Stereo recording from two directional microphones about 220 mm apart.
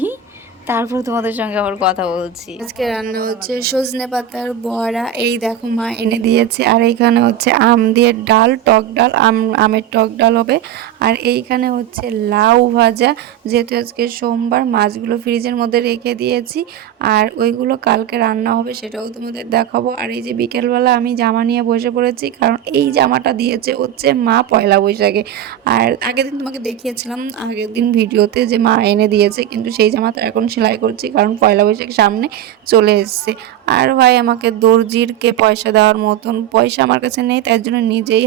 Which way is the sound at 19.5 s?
45° right (ahead or behind).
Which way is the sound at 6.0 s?
50° right (ahead or behind).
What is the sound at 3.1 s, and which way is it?
A woman's voice, 40° right (ahead or behind).